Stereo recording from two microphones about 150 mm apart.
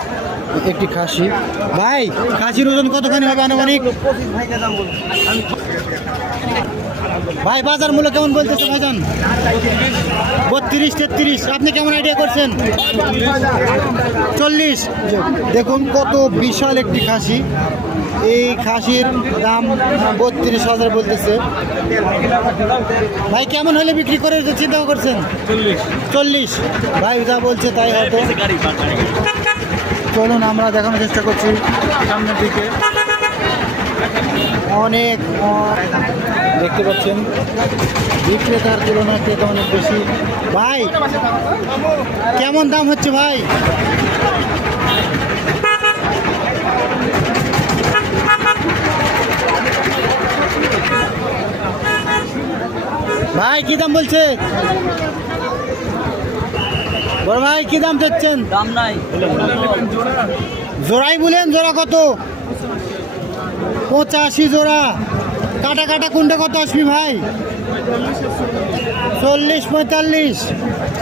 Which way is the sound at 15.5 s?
55° right (ahead or behind).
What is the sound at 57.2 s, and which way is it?
A man's voice, 40° right (ahead or behind).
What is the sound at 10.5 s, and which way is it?
A man's voice, 60° right (ahead or behind).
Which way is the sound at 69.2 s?
45° right (ahead or behind).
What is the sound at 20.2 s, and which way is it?
A man's voice, 50° right (ahead or behind).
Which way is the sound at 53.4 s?
40° right (ahead or behind).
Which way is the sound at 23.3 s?
45° right (ahead or behind).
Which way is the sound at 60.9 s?
55° right (ahead or behind).